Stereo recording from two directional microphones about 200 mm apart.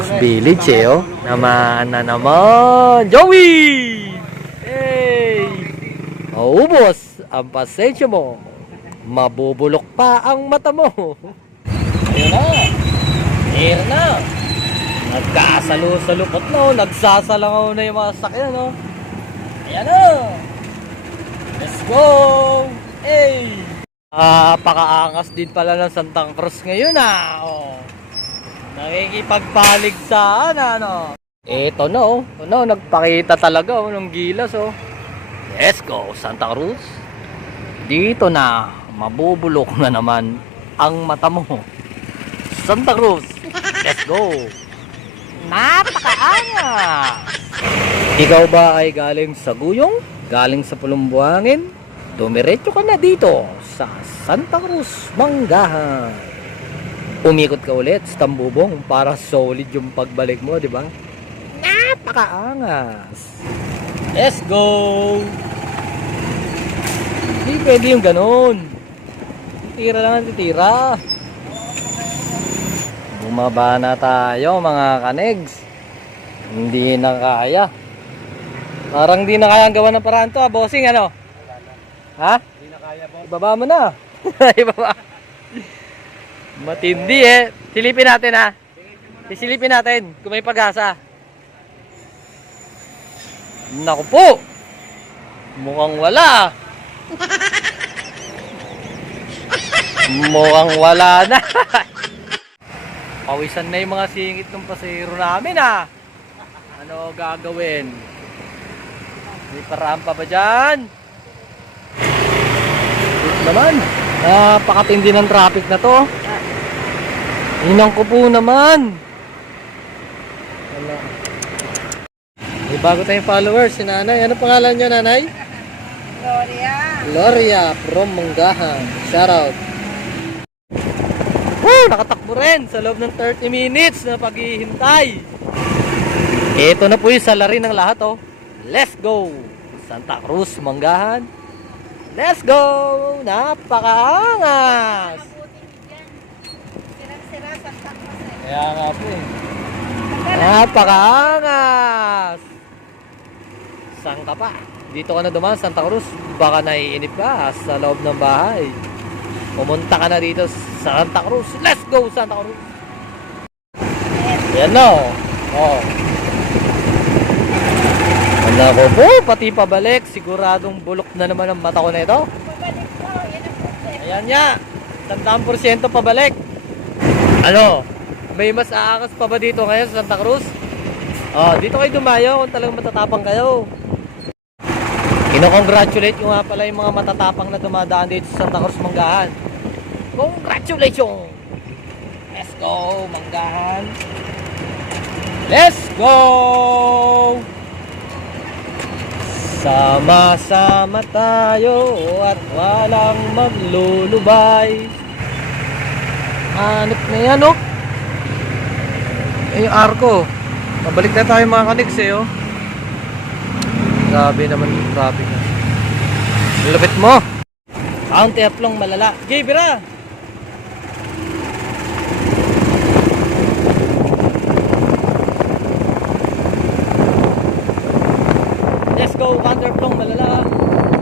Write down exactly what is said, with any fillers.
Village eh, oh. Naman na naman. Joey! Hey! Maubos ang pasensya mo. Mabubulok pa ang mata mo. Ayun na. Ayun na. Nagkasalo-salupot na, oh. Nagsasalangaw na yung mga sakyan, oh. Ayan na. Let's go! Hey! Ah, pakaangas din pala ng Santa Cruz ngayon, ah. Oh. Nakikipagpaligsahan, ano. Eto na, oh. Ito na, oh. Nagpakita talaga, oh, ng gilas, oh. Let's go, Santa Cruz. Dito na, mabubulok na naman ang mata mo. Santa Cruz. Let's go. Napakaangas. Ikaw ba ay galing sa Guyong? Galing sa Pulumbuangin? Dumiretso ka na dito sa Santa Cruz, Manggahan. Umikot ka ulit sa Tambubong para solid yung pagbalik mo, di ba? Napakaangas. Let's go. Hindi pwede yung ganon. Titira lang, titira. Bumaba na tayo mga kanegs. Hindi na kaya. Parang hindi na kaya ang gawa ng paraan to, ah, bossing, ano? Ha? Hindi na kaya, boss. Ibaba mo na. Ibaba. Matindi eh. Silipin natin, ha? Sisilipin natin kung may pag-asa. Naku po. Mukhang wala. Mukhang wala na. Pawisan na yung mga singit ng pasahero namin, ha? Ano gagawin? May paraan pa ba dyan? Naman, napakatindi ng traffic na to. Inang ko po naman. Wala. May bago tayong followers, si nanay. Ano pangalan niya, nanay? Gloria. Gloria from Manggahan. Shoutout. Woo! Nakatakbo rin sa loob ng thirty minutes na paghihintay. Ito na po yung salary ng lahat, oh. Let's go! Santa Cruz, Manggahan. Let's go! Napakaangas! Sira-sira Santa Cruz, eh. Kaya nga po, eh. Napakaangas! Saan ka pa? Dito ka na dumaan, Santa Cruz. Baka naiinip ka sa loob ng bahay. Pumunta ka na dito sa Santa Cruz. Let's go, Santa Cruz! Yan na, oh. Oh. Nako po, pati pabalik. Siguradong bulok na naman ang mata ko na ito. Pabalik po, yan ang porsyento. Ayan nga, tandaan porsyento pabalik. Ano, may mas aangas pa ba dito ngayon sa Santa Cruz? Oh, dito kayo dumayo kung talagang matatapang kayo. Ino-congratulate nyo nga pala yung mga matatapang na dumadaan dito sa Santa Cruz, Manggahan. Congratulations! Let's go, Manggahan. Let's go! Sama-sama tayo at walang maglulubay. Hanip na yan, oh. Eh, yung arko. Pabalik na tayo mga kaniks, eh, oh. Grabe naman yung traffic na. Lupit mo. Counter lang malala. Gay, bira! Let's go, counterflow malala.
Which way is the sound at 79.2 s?
35° left (ahead or behind).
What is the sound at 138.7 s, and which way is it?
Speech, 35° left (ahead or behind).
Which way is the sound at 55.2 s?
55° left (ahead or behind).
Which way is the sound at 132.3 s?
35° left (ahead or behind).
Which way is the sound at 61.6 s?
40° left (ahead or behind).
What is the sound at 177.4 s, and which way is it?
Speech, 45° left (ahead or behind).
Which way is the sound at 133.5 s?
35° left (ahead or behind).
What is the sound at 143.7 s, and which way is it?
Speech, 25° left (ahead or behind).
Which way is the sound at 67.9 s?
30° left (ahead or behind).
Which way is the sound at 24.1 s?
40° left (ahead or behind).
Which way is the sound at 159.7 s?
40° left (ahead or behind).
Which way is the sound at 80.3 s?
55° left (ahead or behind).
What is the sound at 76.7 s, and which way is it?
Speech, 15° left (ahead or behind).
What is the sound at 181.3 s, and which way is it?
Speech, 40° left (ahead or behind).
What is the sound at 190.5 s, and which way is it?
Mantra, 40° left (ahead or behind).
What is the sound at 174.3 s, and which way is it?
Speech, 35° left (ahead or behind).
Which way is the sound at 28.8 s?
25° left (ahead or behind).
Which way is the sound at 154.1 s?
40° left (ahead or behind).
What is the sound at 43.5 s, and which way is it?
Speech, centre (ahead or behind).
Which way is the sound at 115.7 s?
30° right (ahead or behind).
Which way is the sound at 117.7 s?
25° right (ahead or behind).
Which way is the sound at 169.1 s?
30° left (ahead or behind).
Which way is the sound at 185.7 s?
45° left (ahead or behind).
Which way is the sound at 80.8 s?
40° left (ahead or behind).